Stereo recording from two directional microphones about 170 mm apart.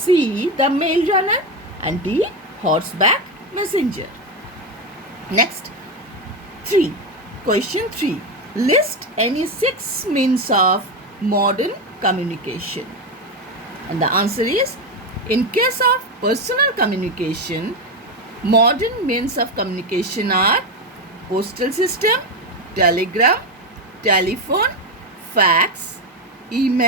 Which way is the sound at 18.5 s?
65° right (ahead or behind).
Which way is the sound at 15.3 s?
65° right (ahead or behind).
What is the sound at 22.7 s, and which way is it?
A woman's voice, 60° right (ahead or behind).